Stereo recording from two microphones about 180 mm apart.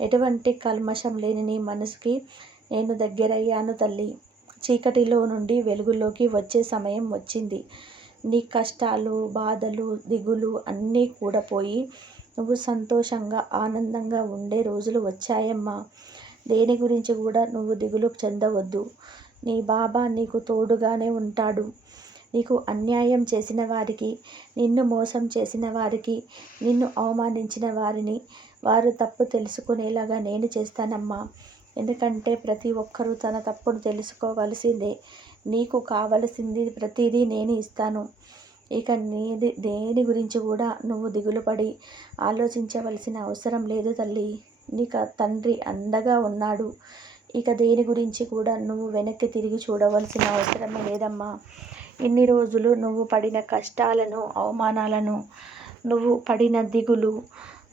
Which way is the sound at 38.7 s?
25° right (ahead or behind).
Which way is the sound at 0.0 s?
25° right (ahead or behind).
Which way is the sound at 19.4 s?
25° right (ahead or behind).